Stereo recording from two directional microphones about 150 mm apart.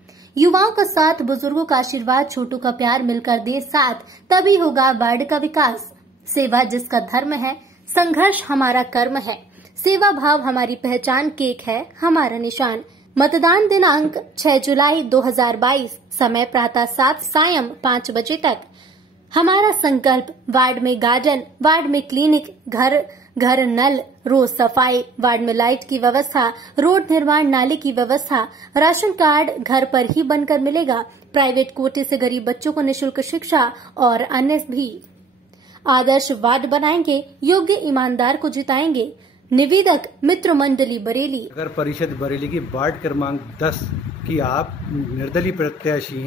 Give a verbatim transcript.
युवाओं का साथ, बुजुर्गों का आशीर्वाद, छोटों का प्यार मिलकर दे साथ, तभी होगा वार्ड का विकास। सेवा जिसका धर्म है, संघर्ष हमारा कर्म है, सेवा भाव हमारी पहचान, केक है हमारा निशान। मतदान दिनांक छह जुलाई दो हजार बाईस, समय प्रातः सात सायं पाँच बजे तक। हमारा संकल्प, वार्ड में गार्डन, वार्ड में क्लिनिक, घर घर नल, रोज सफाई, वार्ड में लाइट की व्यवस्था, रोड निर्माण, नाले की व्यवस्था, राशन कार्ड घर पर ही बनकर मिलेगा, प्राइवेट कोटे से गरीब बच्चों को निःशुल्क शिक्षा और अन्य भी। आदर्श वार्ड बनाएंगे, योग्य ईमानदार को जिताएंगे। निवेदक मित्र मंडली बरेली। नगर परिषद बरेली की वार्ड क्रमांक दस की आप निर्दलीय प्रत्याशी हैं।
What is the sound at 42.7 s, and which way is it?
Speech, 15° left (ahead or behind).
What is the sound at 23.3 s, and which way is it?
A woman's voice, 25° right (ahead or behind).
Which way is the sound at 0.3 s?
20° right (ahead or behind).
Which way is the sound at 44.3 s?
25° left (ahead or behind).